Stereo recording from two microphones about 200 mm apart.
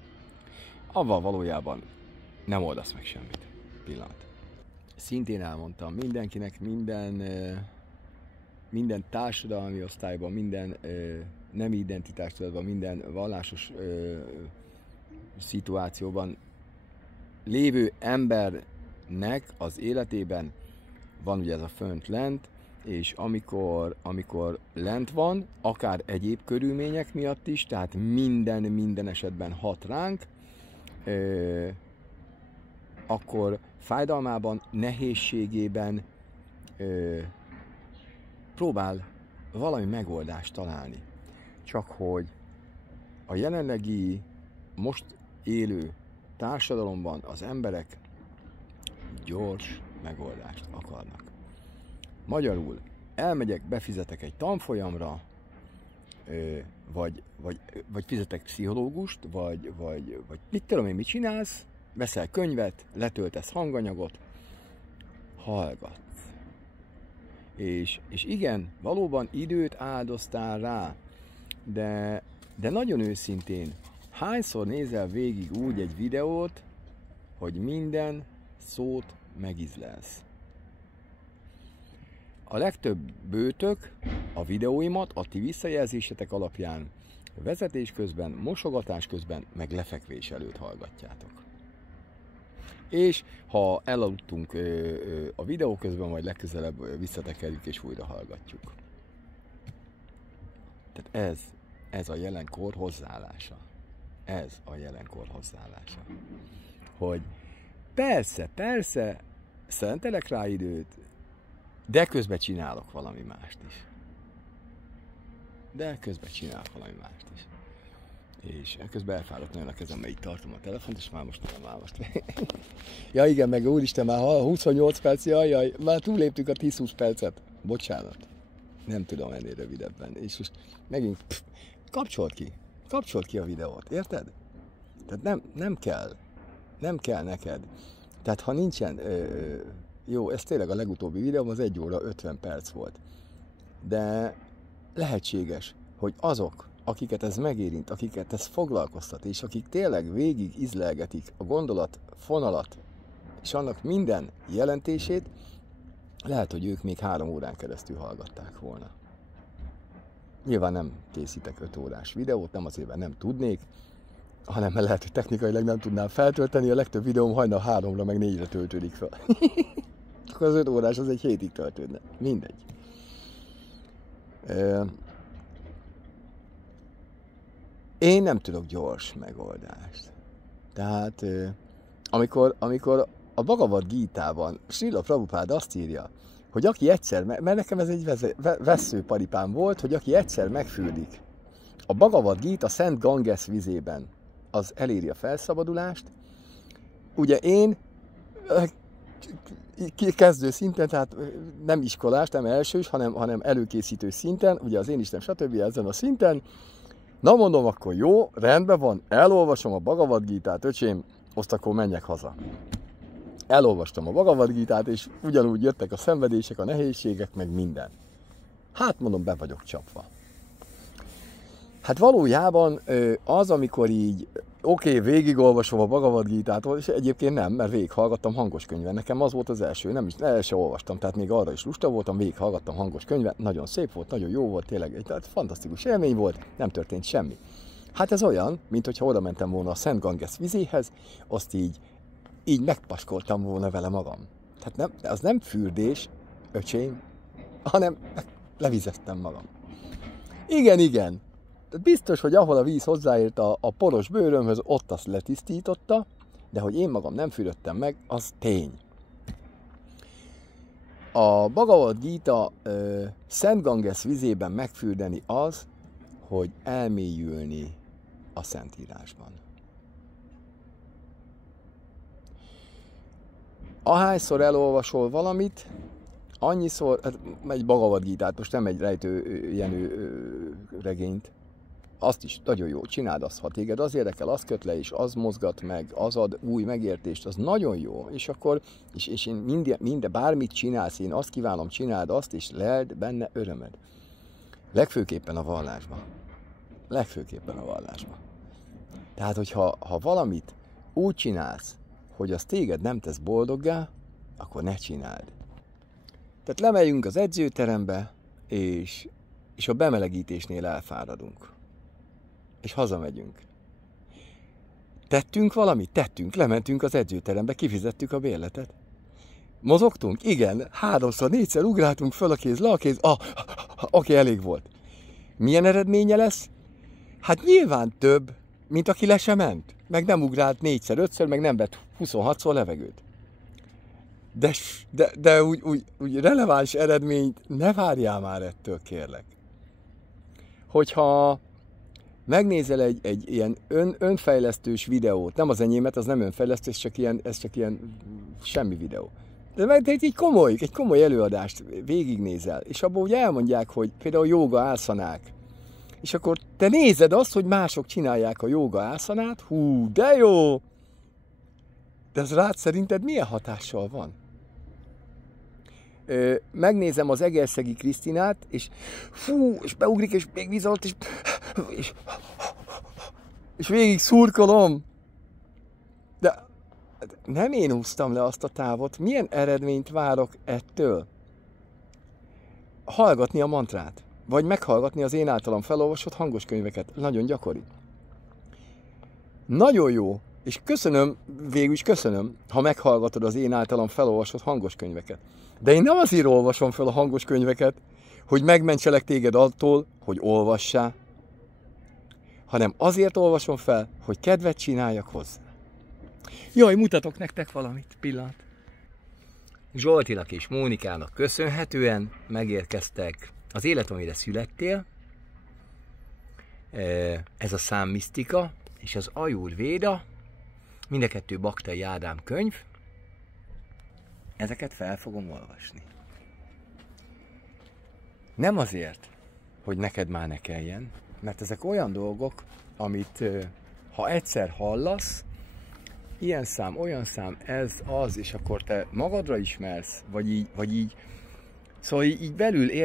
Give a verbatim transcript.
avval valójában nem oldasz meg semmit. Pillanat. Szintén elmondtam mindenkinek, minden, minden társadalmi osztályban, minden nemi identitástudatban, minden vallásos szituációban lévő embernek az életében van ugye ez a fönt-lent, és amikor, amikor lent van, akár egyéb körülmények miatt is, tehát minden, minden esetben hat ránk, ö, akkor fájdalmában, nehézségében ö, próbál valami megoldást találni. Csak hogy a jelenlegi, most élő társadalomban az emberek gyors megoldást akarnak. Magyarul elmegyek, befizetek egy tanfolyamra, vagy, vagy, vagy fizetek pszichológust, vagy, vagy, vagy mit tudom én, mit csinálsz, veszel könyvet, letöltesz hanganyagot, hallgatsz. És, és igen, valóban időt áldoztál rá, de, de nagyon őszintén, hányszor nézel végig úgy egy videót, hogy minden szót megízlelsz? A legtöbb bőtök a videóimat a ti visszajelzésetek alapján vezetés közben, mosogatás közben, meg lefekvés előtt hallgatjátok. És ha elaludtunk a videó közben, majd legközelebb visszatekerjük és újra hallgatjuk. Tehát ez, ez a jelenkor hozzáállása. Ez a jelenkor hozzáállása. Hogy persze, persze, szentelek rá időt, de közben csinálok valami mást is. De közben csinálok valami mást is. És közben elfáradt nagyon a kezembe, így tartom a telefont, és már most nem, már most. Ja igen, meg úristen, már huszonnyolc perc, jaj, jaj, már túléptük a tíz-húsz percet. Bocsánat. Nem tudom ennél rövidebben. És most megint pff, kapcsolt ki. Kapcsolt ki a videót, érted? Tehát nem, nem kell. Nem kell neked. Tehát ha nincsen... Ö, jó, ez tényleg a legutóbbi videóm, az egy óra ötven perc volt. De lehetséges, hogy azok, akiket ez megérint, akiket ez foglalkoztat, és akik tényleg végig izlelgetik a gondolat fonalat, és annak minden jelentését, lehet, hogy ők még három órán keresztül hallgatták volna. Nyilván nem készítek öt órás videót, nem azért, mert nem tudnék, hanem lehet, hogy technikailag nem tudnám feltölteni, a legtöbb videóm hajnal háromra meg négyre töltődik fel. Akkor az öt órás az egy hétig töltődne. Mindegy. Én nem tudok gyors megoldást. Tehát amikor, amikor a Bhagavad Gítában Srila Prabhupád azt írja, hogy aki egyszer, mert nekem ez egy vesszőparipám volt, hogy aki egyszer megfürdik a Bhagavad Gita Szent Ganges vizében, az eléri a felszabadulást. Ugye én kezdő szinten, tehát nem iskolás, nem elsős, hanem, hanem előkészítő szinten, ugye az én Isten stb. Ezen a szinten, na mondom, akkor jó, rendben van, elolvasom a Bhagavad Gitát, öcsém, azt akkor menjek haza. Elolvastam a Bhagavad Gitát, és ugyanúgy jöttek a szenvedések, a nehézségek, meg minden. Hát mondom, be vagyok csapva. Hát valójában az, amikor így, oké, okay, végigolvasom a Bhagavad Gitát, és egyébként nem, mert végighallgattam hangos könyvet. Nekem az volt az első, nem is, el sem olvastam, tehát még arra is lusta voltam, végighallgattam hangos könyvet, nagyon szép volt, nagyon jó volt, tényleg egy tehát fantasztikus élmény volt, nem történt semmi. Hát ez olyan, mint hogyha oda mentem volna a Szent Ganges vizéhez, azt így, így megpaskoltam volna vele magam. Tehát nem, az nem fürdés, öcsém, hanem levizeztem magam. Igen, igen. Tehát biztos, hogy ahol a víz hozzáért a, a poros bőrömhöz, ott azt letisztította, de hogy én magam nem fürödtem meg, az tény. A Bhagavad Gita ö, Szent Ganges vizében megfürdeni az, hogy elmélyülni a Szentírásban. Ahányszor elolvasol valamit, annyiszor, hát egy Bhagavad Gitát, most nem egy Rejtő Jenő regényt, azt is nagyon jól csináld, azt, ha téged az érdekel, az köt le, és az mozgat meg, az ad új megértést, az nagyon jó, és akkor, és, és én minden, minden, bármit csinálsz, én azt kívánom, csináld azt, és leld benne örömed. Legfőképpen a vallásban. Legfőképpen a vallásban. Tehát, hogyha ha valamit úgy csinálsz, hogy az téged nem tesz boldoggá, akkor ne csináld. Tehát lemegyünk az edzőterembe, és, és a bemelegítésnél elfáradunk. És hazamegyünk. Tettünk valamit? Tettünk. Lementünk az edzőterembe, kifizettük a bérletet. Mozogtunk? Igen. Háromszor, négyszer ugráltunk föl a kéz, le a kéz. Ah, oké, elég volt. Milyen eredménye lesz? Hát nyilván több, mint aki le sem ment. Meg nem ugrált négyszer, ötször, meg nem vett huszonhatszor levegőt. De, de, de úgy, úgy, úgy releváns eredményt ne várjál már ettől, kérlek. Hogyha megnézel egy, egy ilyen ön, önfejlesztős videót, nem az enyémet, az nem önfejlesztő, ez csak ilyen, ez csak ilyen semmi videó. De meg egy komoly, egy komoly előadást végignézel, és abból ugye elmondják, hogy például jóga ászanák. És akkor te nézed azt, hogy mások csinálják a jóga ászanát, hú, de jó! De ez rád szerinted milyen hatással van? Ö, megnézem az Egerszegi Krisztinát, és fú, és beugrik, és még víz alatt, és, és, és végig szurkolom. De nem én húztam le azt a távot. Milyen eredményt várok ettől? Hallgatni a mantrát, vagy meghallgatni az én általam felolvasott hangos könyveket. Nagyon gyakori. Nagyon jó. És köszönöm, végül is köszönöm, ha meghallgatod az én általam felolvasott hangos könyveket. De én nem azért olvasom fel a hangos könyveket, hogy megmentselek téged attól, hogy olvassál, hanem azért olvasom fel, hogy kedvet csináljak hozzá. Jaj, mutatok nektek valamit, pillanat. Zsoltinak és Mónikának köszönhetően megérkeztek az Élet, amire születtél, ez a számmisztika és az Ajurvéda, mind a kettő Baktai Ádám könyv. Ezeket fel fogom olvasni. Nem azért, hogy neked már ne kelljen, mert ezek olyan dolgok, amit ha egyszer hallasz, ilyen szám, olyan szám, ez, az, és akkor te magadra ismersz, vagy így, vagy így, szóval így belül ér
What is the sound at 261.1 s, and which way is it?
Speech, 20° right (ahead or behind).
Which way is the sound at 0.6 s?
10° left (ahead or behind).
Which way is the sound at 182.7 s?
20° right (ahead or behind).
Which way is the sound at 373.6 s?
5° left (ahead or behind).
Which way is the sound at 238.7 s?
Centre (ahead or behind).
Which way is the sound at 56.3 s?
10° left (ahead or behind).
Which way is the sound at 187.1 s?
15° right (ahead or behind).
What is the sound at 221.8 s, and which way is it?
Speech, 15° right (ahead or behind).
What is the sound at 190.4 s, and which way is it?
Speech, 15° right (ahead or behind).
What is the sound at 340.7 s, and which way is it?
Speech, 5° left (ahead or behind).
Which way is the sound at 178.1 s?
Centre (ahead or behind).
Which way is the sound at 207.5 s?
15° right (ahead or behind).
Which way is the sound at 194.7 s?
15° right (ahead or behind).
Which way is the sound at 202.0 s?
15° right (ahead or behind).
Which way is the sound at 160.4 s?
Centre (ahead or behind).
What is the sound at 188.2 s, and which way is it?
Speech, 15° right (ahead or behind).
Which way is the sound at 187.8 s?
Centre (ahead or behind).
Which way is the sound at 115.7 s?
5° left (ahead or behind).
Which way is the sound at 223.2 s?
Centre (ahead or behind).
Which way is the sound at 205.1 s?
15° right (ahead or behind).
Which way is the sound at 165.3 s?
Centre (ahead or behind).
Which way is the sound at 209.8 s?
15° right (ahead or behind).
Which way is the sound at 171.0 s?
Centre (ahead or behind).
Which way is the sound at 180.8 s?
20° right (ahead or behind).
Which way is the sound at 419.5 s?
10° left (ahead or behind).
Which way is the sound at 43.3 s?
10° left (ahead or behind).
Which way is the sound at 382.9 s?
Centre (ahead or behind).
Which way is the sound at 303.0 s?
Centre (ahead or behind).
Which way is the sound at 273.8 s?
5° left (ahead or behind).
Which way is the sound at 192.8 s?
15° right (ahead or behind).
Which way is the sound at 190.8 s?
5° left (ahead or behind).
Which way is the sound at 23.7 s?
10° left (ahead or behind).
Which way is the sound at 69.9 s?
10° left (ahead or behind).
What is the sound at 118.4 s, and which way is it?
Speech, 10° left (ahead or behind).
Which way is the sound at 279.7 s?
5° left (ahead or behind).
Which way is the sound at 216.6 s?
20° right (ahead or behind).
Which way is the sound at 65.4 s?
10° left (ahead or behind).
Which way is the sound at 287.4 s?
20° right (ahead or behind).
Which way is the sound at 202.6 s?
Centre (ahead or behind).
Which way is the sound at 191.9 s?
20° right (ahead or behind).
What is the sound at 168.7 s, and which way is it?
Speech, 15° right (ahead or behind).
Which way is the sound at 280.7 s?
5° left (ahead or behind).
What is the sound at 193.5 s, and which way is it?
A man's voice, 5° left (ahead or behind).